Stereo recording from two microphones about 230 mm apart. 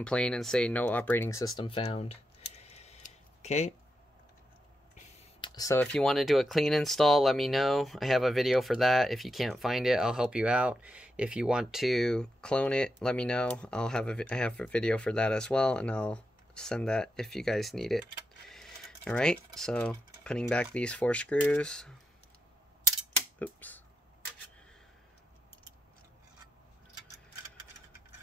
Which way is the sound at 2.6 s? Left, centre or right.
Left.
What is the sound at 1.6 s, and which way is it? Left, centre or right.
Speech, left.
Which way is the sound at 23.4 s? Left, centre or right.
Centre.